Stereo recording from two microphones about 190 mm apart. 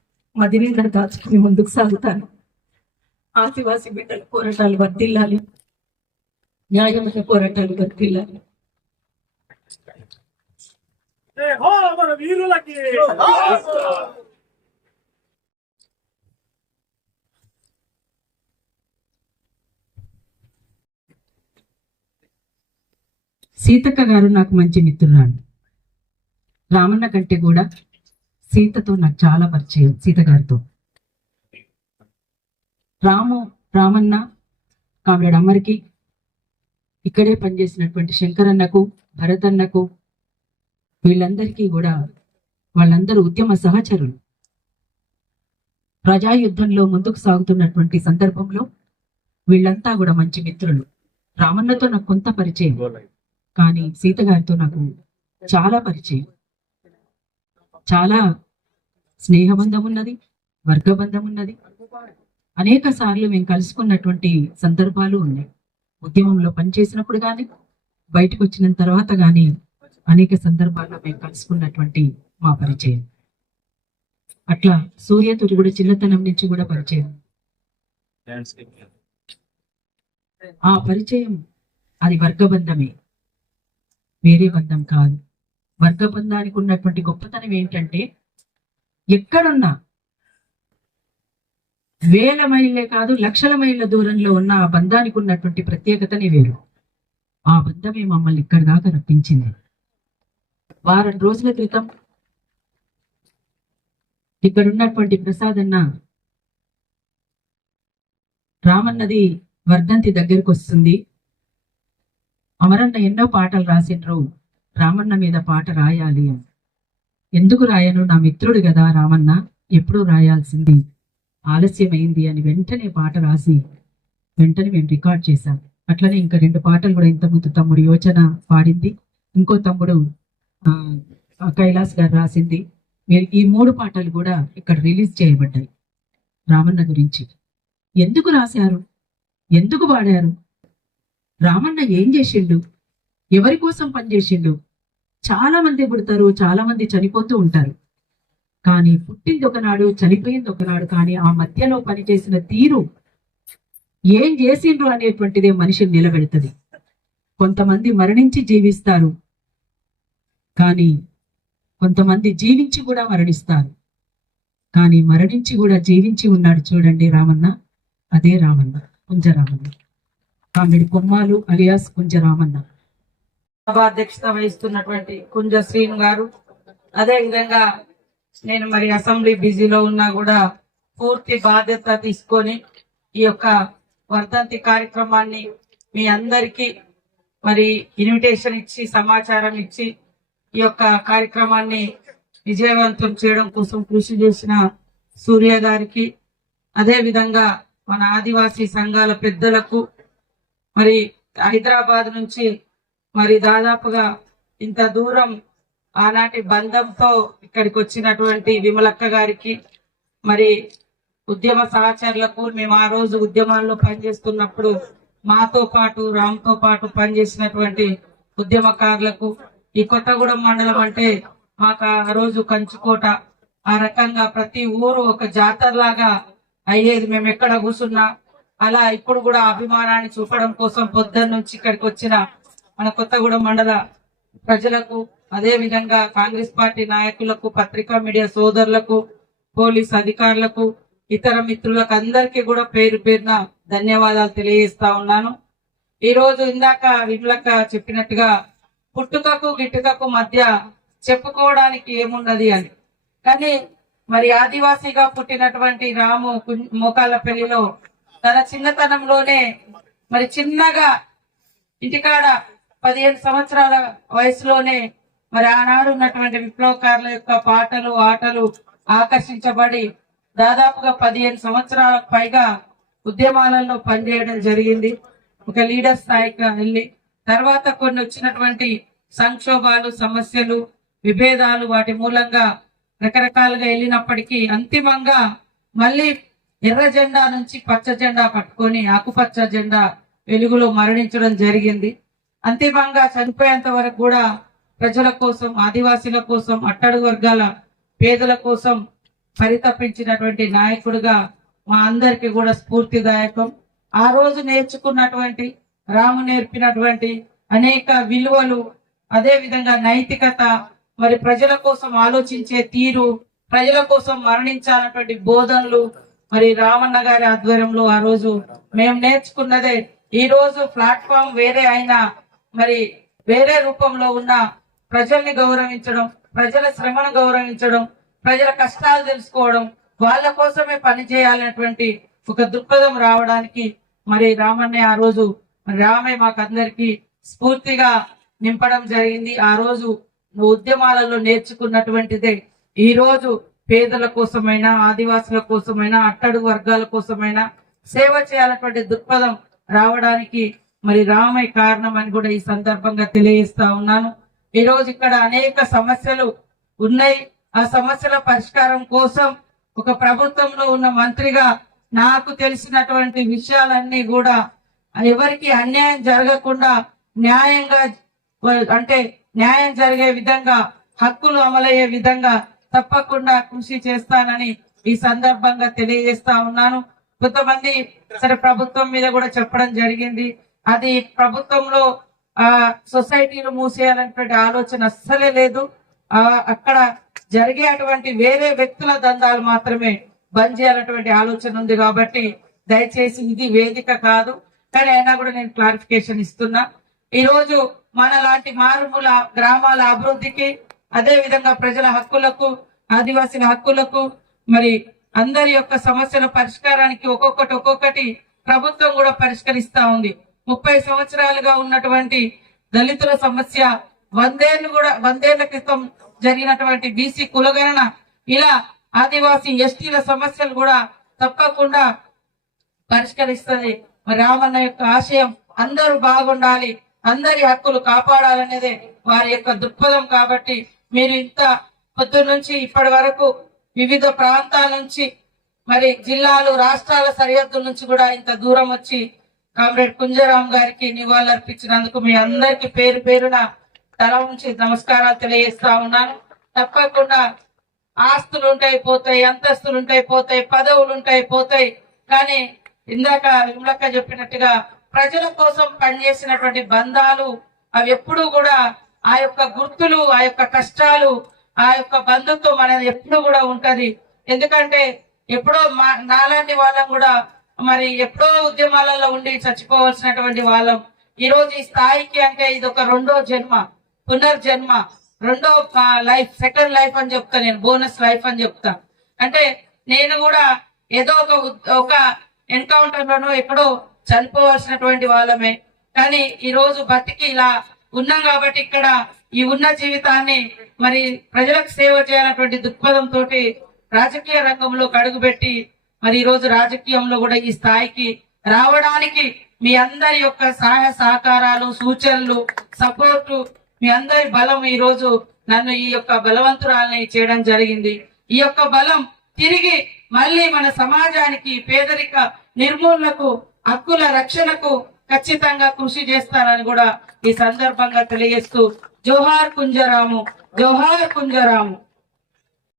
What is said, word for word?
మదిని దాచుకుని ముందుకు సాగుతాను. ఆదివాసీ బిడ్డల పోరాటాలు వర్తిల్లాలి, న్యాయమైన పోరాటాలు వర్తిల్లాలి. సీతక్క గారు నాకు మంచి మిత్రురాలు. రామన్న కంటే కూడా సీతతో నాకు చాలా పరిచయం. సీత గారితో రాము రామన్న కామ్రేడ్ అమ్మరికి, ఇక్కడే పనిచేసినటువంటి శంకరన్నకు, భరతన్నకు, వీళ్ళందరికీ కూడా వాళ్ళందరూ ఉద్యమ సహచరులు. ప్రజాయుద్ధంలో ముందుకు సాగుతున్నటువంటి సందర్భంలో వీళ్ళంతా కూడా మంచి మిత్రులు. రామన్నతో నాకు కొంత పరిచయం, కానీ సీత గారితో నాకు చాలా పరిచయం. చాలా స్నేహబంధం ఉన్నది, వర్గబంధం ఉన్నది. అనేక సార్లు మేము కలుసుకున్నటువంటి సందర్భాలు ఉన్నాయి. ఉద్యమంలో పనిచేసినప్పుడు కానీ, బయటకు వచ్చిన తర్వాత కానీ అనేక సందర్భాల్లో మేము కలుసుకున్నటువంటి మా పరిచయం. అట్లా సూర్యతోటి కూడా చిన్నతనం నుంచి కూడా పరిచయం. ఆ పరిచయం అది వర్గబంధమే, వేరే బంధం కాదు. వర్గబంధానికి ఉన్నటువంటి గొప్పతనం ఏంటంటే, ఎక్కడున్నా వేల మైళ్ళే కాదు లక్షల మైళ్ళ దూరంలో ఉన్న ఆ బంధానికి ఉన్నటువంటి ప్రత్యేకతనే వేరు. ఆ బంధమే మమ్మల్ని ఇక్కడి దాకా రప్పించింది. వారం రోజుల క్రితం ఇక్కడ ఉన్నటువంటి ప్రసాద్ అన్న, రామన్నది వర్ధంతి దగ్గరకు వస్తుంది, అమరన్న ఎన్నో పాటలు రాసిండ్రు, రామన్న మీద పాట రాయాలి. ఎందుకు రాయను, నా మిత్రుడు కదా రామన్న, ఎప్పుడూ రాయాల్సింది, ఆలస్యమైంది అని వెంటనే పాట రాసి వెంటనే మేము రికార్డ్ చేశాం. అట్లనే ఇంకా రెండు పాటలు కూడా ఇంతకుముందు తమ్ముడు యోచన పాడింది, ఇంకో తమ్ముడు ఆ కైలాస్ గారు రాసింది. మీరు ఈ మూడు పాటలు కూడా ఇక్కడ రిలీజ్ చేయబడ్డాయి. రామన్న గురించి ఎందుకు రాశారు, ఎందుకు పాడారు, రామన్న ఏం చేసిండు, ఎవరి కోసం పనిచేసిండు. చాలా మంది పుడతారు, చాలా మంది చనిపోతూ ఉంటారు, కానీ పుట్టింది ఒకనాడు, చనిపోయింది ఒకనాడు. కానీ ఆ మధ్యలో పనిచేసిన తీరు, ఏం చేసిండ్రు అనేటువంటిదే మనిషిని నిలబెడుతుంది. కొంతమంది మరణించి జీవిస్తారు, కానీ కొంతమంది జీవించి కూడా మరణిస్తారు. కానీ మరణించి కూడా జీవించి ఉన్నాడు చూడండి రామన్న, అదే రామన్న, కుంజరామన్న. Comedy కొమ్మాలు alias కుంజరామన్న. సభా అధ్యక్షత వహిస్తున్నటువంటి కుంజ శ్రీను గారు, అదే విధంగా నేను మరి అసెంబ్లీ బిజీలో ఉన్నా కూడా పూర్తి బాధ్యత తీసుకొని ఈ యొక్క వర్ధంతి కార్యక్రమాన్ని మీ అందరికీ మరి ఇన్విటేషన్ ఇచ్చి సమాచారం ఇచ్చి ఈ యొక్క కార్యక్రమాన్ని విజయవంతం చేయడం కోసం కృషి చేసిన సూర్య గారికి, అదే విధంగా మన ఆదివాసీ సంఘాల పెద్దలకు, మరి హైదరాబాద్ నుంచి మరి దాదాపుగా ఇంత దూరం ఆనాటి బంధంతో ఇక్కడికి వచ్చినటువంటి విమలక్క గారికి, మరి ఉద్యమ సహచరులకు, మేము ఆ రోజు ఉద్యమాల్లో పనిచేస్తున్నప్పుడు మాతో పాటు రామ్తో పాటు పనిచేసినటువంటి ఉద్యమకారులకు, ఈ కొత్తగూడెం మండలం అంటే మాకు ఆ రోజు కంచుకోట, ఆ రకంగా ప్రతి ఊరు ఒక జాతరలాగా అయ్యేది. మేము ఎక్కడ కూర్చున్నా అలా ఇప్పుడు కూడా అభిమానాన్ని చూపడం కోసం పొద్దున్న నుంచి ఇక్కడికి వచ్చిన మన కొత్తగూడెం మండల ప్రజలకు, అదే విధంగా కాంగ్రెస్ పార్టీ నాయకులకు, పత్రికా మీడియా సోదరులకు, పోలీస్ అధికారులకు, ఇతర మిత్రులకు అందరికీ కూడా పేరు పేరున ధన్యవాదాలు తెలియజేస్తా ఉన్నాను. ఈ రోజు ఇందాక విమలక్క చెప్పినట్టుగా పుట్టుకకు గిట్టుకకు మధ్య చెప్పుకోవడానికి ఏమున్నది అని, కానీ మరి ఆదివాసీగా పుట్టినటువంటి రాము మోకాళ్ళపల్లిలో తన చిన్నతనంలోనే మరి చిన్నగా ఇంటికాడ పదిహేను సంవత్సరాల వయసులోనే మరి ఆనాడు ఉన్నటువంటి విప్లవకారుల యొక్క పాటలు ఆటలు ఆకర్షించబడి దాదాపుగా పదిహేను సంవత్సరాలకు పైగా ఉద్యమాలలో పనిచేయడం జరిగింది. ఒక లీడర్ స్థాయికి వెళ్ళి తర్వాత కొన్ని వచ్చినటువంటి సంక్షోభాలు, సమస్యలు, విభేదాలు వాటి మూలంగా రకరకాలుగా వెళ్ళినప్పటికీ అంతిమంగా మళ్ళీ ఎర్ర జెండా నుంచి పచ్చ జెండా పట్టుకొని ఆకుపచ్చ జెండా వెలుగులో మరణించడం జరిగింది. అంతిమంగా చనిపోయేంత వరకు కూడా ప్రజల కోసం, ఆదివాసీల కోసం, అట్టడుగు వర్గాల పేదల కోసం పరితపించినటువంటి నాయకుడిగా మా అందరికి కూడా స్ఫూర్తిదాయకం. ఆ రోజు నేర్చుకున్నటువంటి, రాము నేర్పినటువంటి అనేక విలువలు, అదే విధంగా నైతికత, మరి ప్రజల కోసం ఆలోచించే తీరు, ప్రజల కోసం మరణించాలన్నటువంటి బోధనలు మరి రామన్న గారి ఆధ్వర్యంలో ఆ రోజు మేము నేర్చుకున్నదే ఈ రోజు ప్లాట్ఫామ్ వేరే అయినా మరి వేరే రూపంలో ఉన్న ప్రజల్ని గౌరవించడం, ప్రజల శ్రమను గౌరవించడం, ప్రజల కష్టాలు తెలుసుకోవడం, వాళ్ళ కోసమే పనిచేయాలనేటువంటి ఒక దృక్పథం రావడానికి మరి రామన్నే ఆ రోజు రామే మాకు అందరికి స్ఫూర్తిగా నింపడం జరిగింది. ఆ రోజు ఉద్యమాలలో నేర్చుకున్నటువంటిదే ఈ రోజు పేదల కోసమైనా, ఆదివాసుల కోసమైనా, అట్టడుగు వర్గాల కోసమైనా సేవ చేయాలన్నటువంటి దృక్పథం రావడానికి మరి రామే కారణం అని కూడా ఈ సందర్భంగా తెలియజేస్తా ఉన్నాను. ఈ రోజు ఇక్కడ అనేక సమస్యలు ఉన్నాయి. ఆ సమస్యల పరిష్కారం కోసం ఒక ప్రభుత్వంలో ఉన్న మంత్రిగా నాకు తెలిసినటువంటి విషయాలన్నీ కూడా ఎవరికి అన్యాయం జరగకుండా న్యాయంగా అంటే న్యాయం జరిగే విధంగా, హక్కులు అమలయ్యే విధంగా తప్పకుండా కృషి చేస్తానని ఈ సందర్భంగా తెలియజేస్తా ఉన్నాను. కొంతమంది సరే ప్రభుత్వం మీద కూడా చెప్పడం జరిగింది. అది ప్రభుత్వంలో ఆ సొసైటీలు మూసేయాలనేటువంటి ఆలోచన అస్సలే లేదు. ఆ అక్కడ జరిగేటువంటి వేరే వ్యక్తుల దందాలు మాత్రమే బంద్ చేయాలన్నటువంటి ఆలోచన ఉంది. కాబట్టి దయచేసి ఇది వేదిక కాదు, కానీ అయినా కూడా నేను క్లారిఫికేషన్ ఇస్తున్నా. ఈ రోజు మన లాంటి మారుమూల గ్రామాల అభివృద్ధికి, అదే విధంగా ప్రజల హక్కులకు, ఆదివాసీల హక్కులకు, మరి అందరి యొక్క సమస్యల పరిష్కారానికి ఒక్కొక్కటి ఒక్కొక్కటి ప్రభుత్వం కూడా పరిష్కరిస్తా ఉంది. ముప్పై సంవత్సరాలుగా ఉన్నటువంటి దళితుల సమస్య, వందేళ్లు కూడా వందేళ్ల క్రితం జరిగినటువంటి బీసీ కులగణన, ఇలా ఆదివాసీ ఎస్టీల సమస్యలు కూడా తప్పకుండా పరిష్కరిస్తుంది. మరి రామన్న యొక్క ఆశయం అందరూ బాగుండాలి, అందరి హక్కులు కాపాడాలనేదే వారి యొక్క దృక్పథం. కాబట్టి మీరు ఇంత పొద్దున్న నుంచి ఇప్పటి వరకు వివిధ ప్రాంతాల నుంచి, మరి జిల్లాలు, రాష్ట్రాల సరిహద్దుల నుంచి కూడా ఇంత దూరం వచ్చి కామ్రేడ్ కుంజరాం గారికి నివాళులు అర్పించినందుకు మీ అందరికి పేరు పేరున తల నుంచి నమస్కారాలు తెలియజేస్తా ఉన్నాను. తప్పకుండా ఆస్తులు ఉంటాయి పోతాయి, అంతస్తులు ఉంటాయి పోతాయి, పదవులు ఉంటాయి పోతాయి, కానీ ఇందాక విమలక్క చెప్పినట్టుగా ప్రజల కోసం పనిచేసినటువంటి బంధాలు అవి ఎప్పుడు కూడా ఆ యొక్క గుర్తులు, ఆ యొక్క కష్టాలు, ఆ యొక్క బంధుత్వం అనేది ఎప్పుడు కూడా ఉంటది. ఎందుకంటే ఎప్పుడో మా నాలాంటి వాళ్ళం కూడా మరి ఎప్పుడో ఉద్యమాలలో ఉండి చచ్చిపోవాల్సినటువంటి వాళ్ళం ఈ రోజు ఈ స్థాయికి అంటే ఇది ఒక రెండో జన్మ, పునర్జన్మ, రెండో లైఫ్, సెకండ్ లైఫ్ అని చెప్తా నేను, బోనస్ లైఫ్ అని చెప్తా. అంటే నేను కూడా ఏదో ఒక ఒక ఎన్కౌంటర్ లోనో ఎక్కడో చనిపోవాల్సినటువంటి వాళ్ళమే, కానీ ఈ రోజు బతికి ఇలా ఉన్నాం కాబట్టి ఇక్కడ ఈ ఉన్న జీవితాన్ని మరి ప్రజలకు సేవ చేయాలన్నటువంటి దృక్పథంతో రాజకీయ రంగంలో అడుగుపెట్టి మరి ఈ రోజు రాజకీయంలో కూడా ఈ స్థాయికి రావడానికి మీ అందరి యొక్క సహాయ సహకారాలు, సూచనలు, సపోర్టు, మీ అందరి బలం ఈ రోజు నన్ను ఈ యొక్క బలవంతురాలని చేయడం జరిగింది. ఈ యొక్క బలం తిరిగి మళ్ళీ మన సమాజానికి, పేదరిక నిర్మూలనకు, హక్కుల రక్షణకు ఖచ్చితంగా కృషి చేస్తానని కూడా ఈ సందర్భంగా తెలియజేస్తూ జోహార్ కుంజరాము, జోహార్ కుంజరాము.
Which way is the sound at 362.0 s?
50° right (ahead or behind).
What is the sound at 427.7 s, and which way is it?
Speech, 55° right (ahead or behind).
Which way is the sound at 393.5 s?
55° right (ahead or behind).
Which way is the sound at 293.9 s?
60° right (ahead or behind).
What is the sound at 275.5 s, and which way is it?
A woman's voice, 50° right (ahead or behind).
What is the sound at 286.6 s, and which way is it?
Speech, 55° right (ahead or behind).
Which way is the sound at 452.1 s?
55° right (ahead or behind).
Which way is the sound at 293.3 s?
45° right (ahead or behind).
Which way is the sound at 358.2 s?
55° right (ahead or behind).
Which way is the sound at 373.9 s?
50° right (ahead or behind).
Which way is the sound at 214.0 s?
55° right (ahead or behind).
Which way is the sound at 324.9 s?
55° right (ahead or behind).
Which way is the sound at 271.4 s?
50° right (ahead or behind).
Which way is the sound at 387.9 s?
55° right (ahead or behind).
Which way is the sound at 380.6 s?
55° right (ahead or behind).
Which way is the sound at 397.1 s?
55° right (ahead or behind).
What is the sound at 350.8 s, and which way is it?
Speech, 55° right (ahead or behind).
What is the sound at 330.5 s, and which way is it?
Speech, 50° right (ahead or behind).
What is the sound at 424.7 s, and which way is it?
Speech, 55° right (ahead or behind).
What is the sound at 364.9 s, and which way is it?
Speech, 50° right (ahead or behind).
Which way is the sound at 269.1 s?
50° right (ahead or behind).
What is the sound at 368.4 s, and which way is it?
Speech, 50° right (ahead or behind).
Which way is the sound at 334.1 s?
55° right (ahead or behind).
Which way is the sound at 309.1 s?
55° right (ahead or behind).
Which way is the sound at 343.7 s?
50° right (ahead or behind).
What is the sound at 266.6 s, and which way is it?
A woman's voice, 55° right (ahead or behind).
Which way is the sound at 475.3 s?
55° right (ahead or behind).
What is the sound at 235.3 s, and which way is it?
Speech, 50° right (ahead or behind).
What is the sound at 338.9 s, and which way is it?
Speech, 50° right (ahead or behind).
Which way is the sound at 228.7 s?
50° right (ahead or behind).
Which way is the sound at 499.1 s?
55° right (ahead or behind).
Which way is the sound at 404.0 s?
60° right (ahead or behind).